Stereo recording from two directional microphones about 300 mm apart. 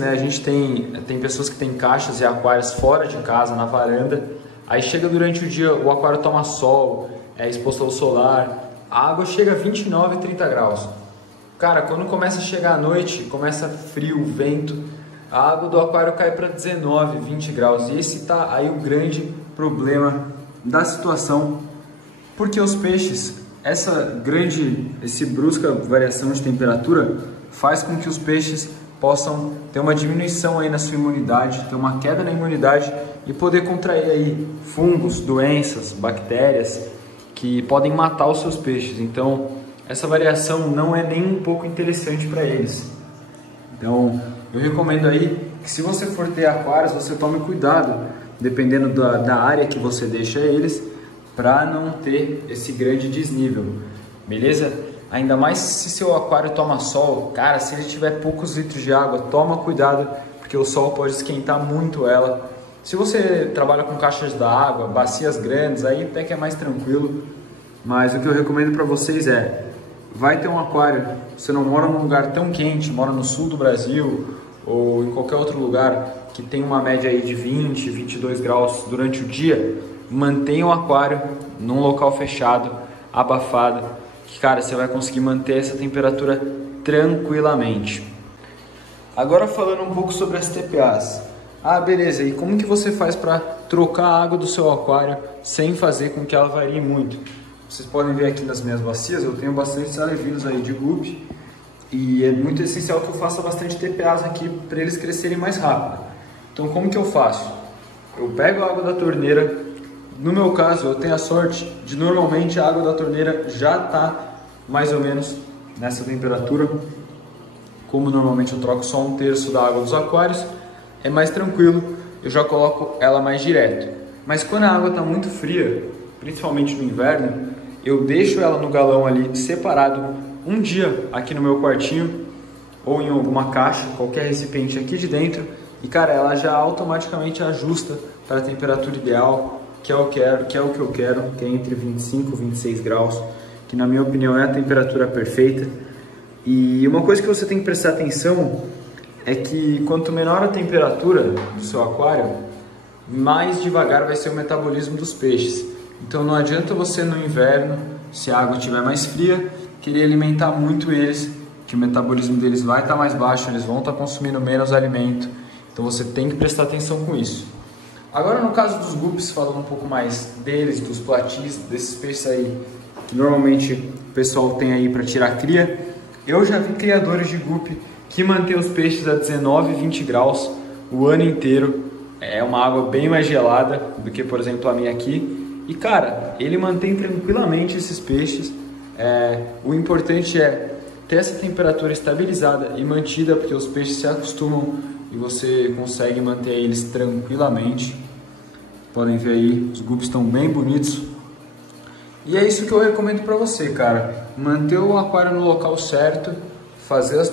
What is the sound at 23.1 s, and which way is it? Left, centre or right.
A man's voice, centre.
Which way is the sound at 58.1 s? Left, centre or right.
Centre.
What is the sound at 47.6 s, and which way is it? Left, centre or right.
A man's voice, centre.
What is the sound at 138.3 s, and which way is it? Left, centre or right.
A man's voice, centre.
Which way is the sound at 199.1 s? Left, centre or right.
Centre.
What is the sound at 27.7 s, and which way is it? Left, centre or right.
A man's voice, centre.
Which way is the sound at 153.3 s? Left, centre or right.
Centre.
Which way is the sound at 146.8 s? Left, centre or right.
Centre.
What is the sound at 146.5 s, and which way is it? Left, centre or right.
Speech, left.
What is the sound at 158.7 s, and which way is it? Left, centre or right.
A man's voice, centre.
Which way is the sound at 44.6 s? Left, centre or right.
Centre.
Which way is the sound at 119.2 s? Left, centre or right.
Centre.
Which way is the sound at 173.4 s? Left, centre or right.
Left.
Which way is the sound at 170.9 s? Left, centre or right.
Centre.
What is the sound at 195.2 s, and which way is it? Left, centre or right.
A man's voice, centre.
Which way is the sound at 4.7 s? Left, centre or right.
Centre.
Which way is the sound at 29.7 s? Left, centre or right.
Centre.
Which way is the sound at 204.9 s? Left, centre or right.
Centre.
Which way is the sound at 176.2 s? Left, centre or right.
Centre.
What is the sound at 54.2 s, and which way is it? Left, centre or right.
A man's voice, left.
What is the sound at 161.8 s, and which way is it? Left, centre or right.
A man's voice, centre.